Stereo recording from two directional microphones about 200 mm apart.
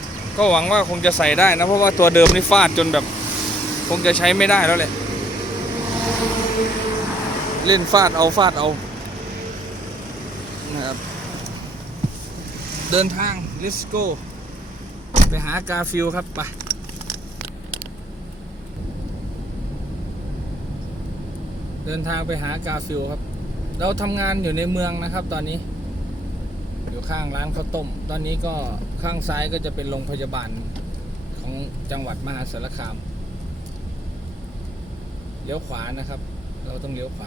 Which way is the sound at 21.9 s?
15° right (ahead or behind).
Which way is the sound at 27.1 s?
15° right (ahead or behind).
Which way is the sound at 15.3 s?
10° right (ahead or behind).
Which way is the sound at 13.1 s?
45° right (ahead or behind).